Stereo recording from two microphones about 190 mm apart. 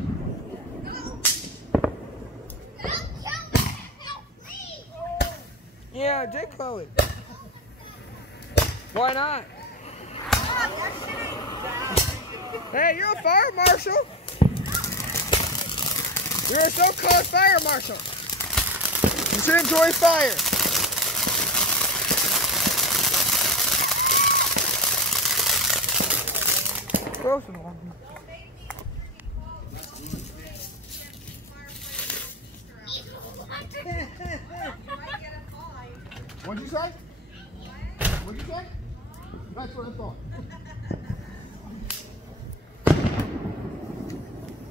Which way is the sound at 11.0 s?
20° left (ahead or behind).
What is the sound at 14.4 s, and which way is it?
Fowl, 30° left (ahead or behind).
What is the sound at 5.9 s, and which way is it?
Speech, 30° left (ahead or behind).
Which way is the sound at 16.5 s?
45° left (ahead or behind).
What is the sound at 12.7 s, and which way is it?
Speech, 50° left (ahead or behind).